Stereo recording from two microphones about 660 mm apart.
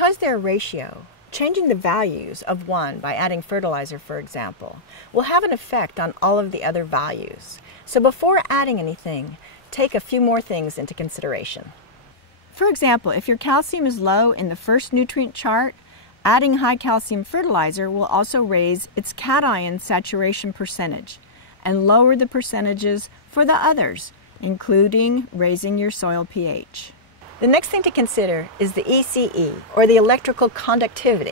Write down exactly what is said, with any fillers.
Because they're a ratio, changing the values of one by adding fertilizer, for example, will have an effect on all of the other values. So before adding anything, take a few more things into consideration. For example, if your calcium is low in the first nutrient chart, adding high calcium fertilizer will also raise its cation saturation percentage and lower the percentages for the others, including raising your soil pH. The next thing to consider is the E C E, or the electrical conductivity.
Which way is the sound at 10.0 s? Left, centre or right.
Left.